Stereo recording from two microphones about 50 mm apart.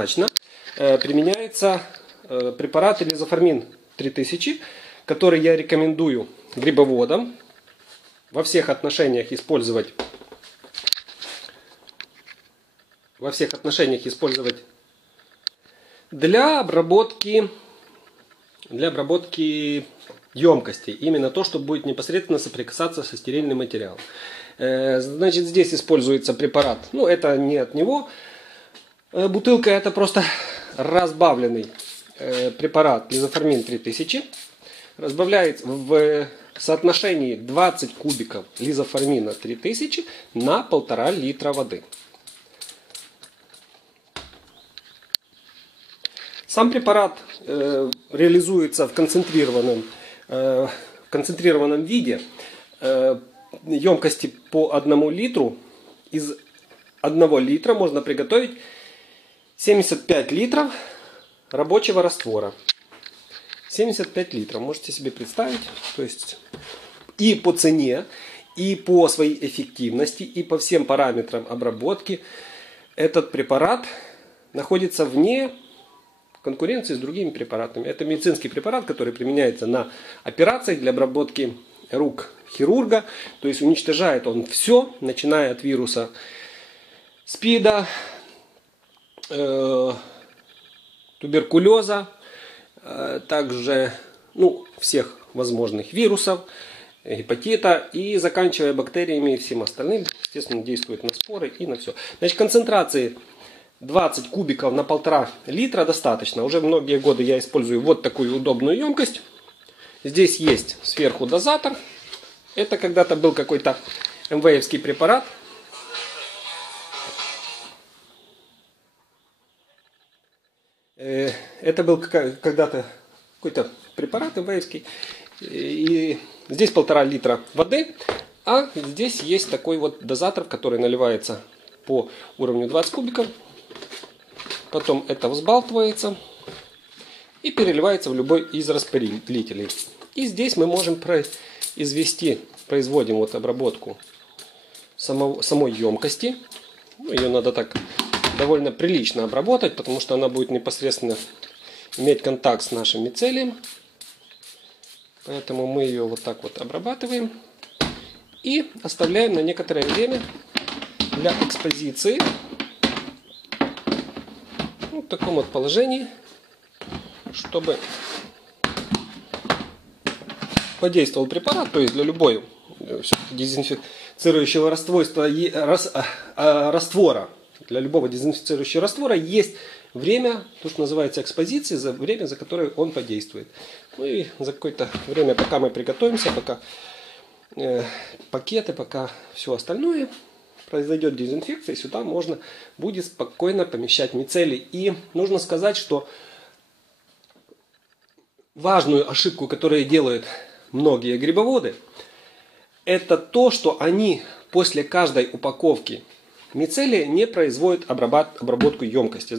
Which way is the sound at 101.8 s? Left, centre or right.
Left.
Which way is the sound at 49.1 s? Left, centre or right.
Left.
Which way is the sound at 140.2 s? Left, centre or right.
Centre.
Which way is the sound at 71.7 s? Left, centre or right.
Left.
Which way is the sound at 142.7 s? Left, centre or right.
Centre.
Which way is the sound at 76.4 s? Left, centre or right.
Left.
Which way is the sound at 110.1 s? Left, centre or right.
Left.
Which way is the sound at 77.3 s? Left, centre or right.
Centre.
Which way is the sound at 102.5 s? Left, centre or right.
Centre.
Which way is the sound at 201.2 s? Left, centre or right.
Centre.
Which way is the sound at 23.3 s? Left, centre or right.
Centre.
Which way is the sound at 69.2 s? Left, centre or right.
Left.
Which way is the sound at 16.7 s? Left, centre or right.
Centre.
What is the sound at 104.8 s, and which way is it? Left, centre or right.
Speech, left.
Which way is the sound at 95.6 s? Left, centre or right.
Centre.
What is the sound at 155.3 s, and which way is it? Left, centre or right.
Speech, centre.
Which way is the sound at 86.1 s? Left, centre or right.
Left.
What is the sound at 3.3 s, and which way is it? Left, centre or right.
Speech, left.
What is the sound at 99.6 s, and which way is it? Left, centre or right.
Speech, centre.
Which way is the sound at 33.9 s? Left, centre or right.
Centre.